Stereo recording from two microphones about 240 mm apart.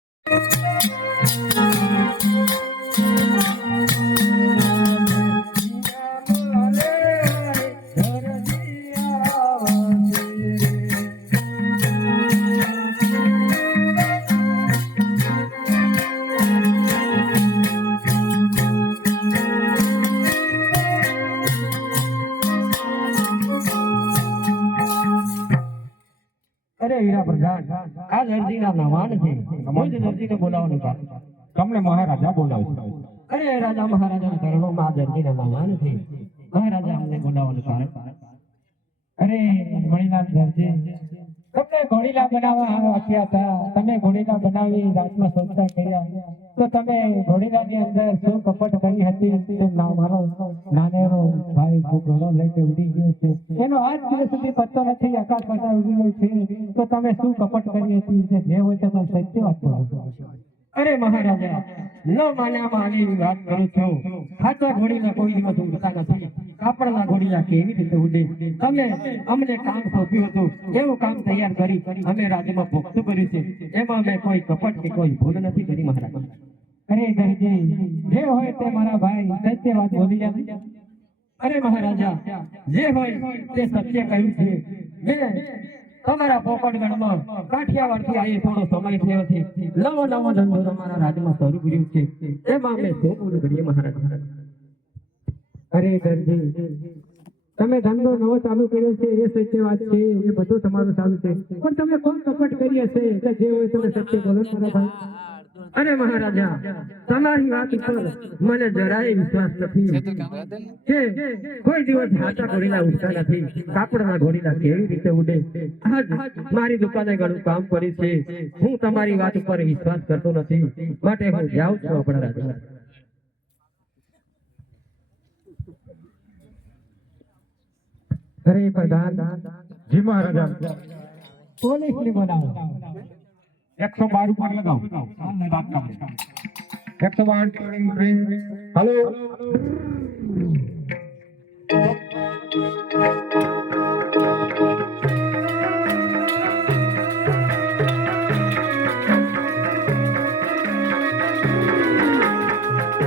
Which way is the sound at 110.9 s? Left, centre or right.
Centre.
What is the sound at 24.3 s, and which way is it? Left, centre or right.
Music, left.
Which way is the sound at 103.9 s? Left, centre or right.
Left.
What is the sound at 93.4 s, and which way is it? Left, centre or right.
A man's voice, centre.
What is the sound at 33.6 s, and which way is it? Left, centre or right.
A man's voice, centre.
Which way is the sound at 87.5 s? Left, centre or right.
Centre.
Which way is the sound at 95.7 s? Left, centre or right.
Centre.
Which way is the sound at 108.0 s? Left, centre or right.
Left.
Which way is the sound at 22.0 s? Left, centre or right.
Centre.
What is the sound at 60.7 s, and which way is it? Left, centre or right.
A man's voice, centre.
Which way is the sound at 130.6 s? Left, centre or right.
Left.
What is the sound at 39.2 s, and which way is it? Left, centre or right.
A man's voice, left.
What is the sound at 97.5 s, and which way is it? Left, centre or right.
A man's voice, centre.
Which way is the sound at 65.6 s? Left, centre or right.
Centre.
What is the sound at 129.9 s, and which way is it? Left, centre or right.
A man's voice, centre.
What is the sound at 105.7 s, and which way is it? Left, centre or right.
A man's voice, centre.